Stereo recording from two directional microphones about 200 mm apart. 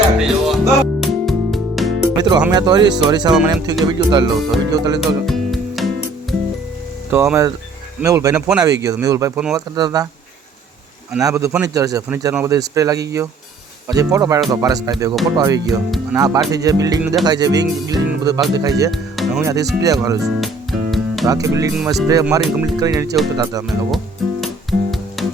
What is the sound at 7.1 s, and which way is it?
Speech, 10° right (ahead or behind).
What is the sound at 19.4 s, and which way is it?
Speech, 15° right (ahead or behind).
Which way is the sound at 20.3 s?
Centre (ahead or behind).